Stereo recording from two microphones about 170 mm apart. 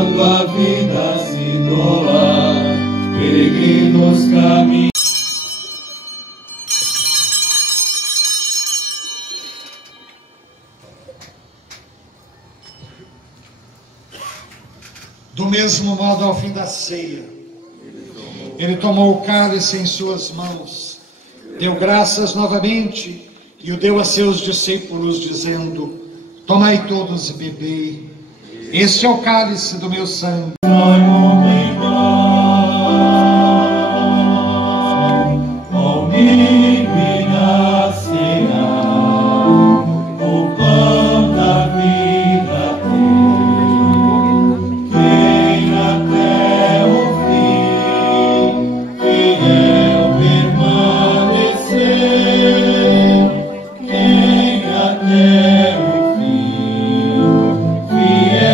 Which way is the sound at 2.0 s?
50° right (ahead or behind).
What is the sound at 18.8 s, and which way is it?
A man's voice, 50° right (ahead or behind).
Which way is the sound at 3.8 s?
30° left (ahead or behind).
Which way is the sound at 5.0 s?
15° left (ahead or behind).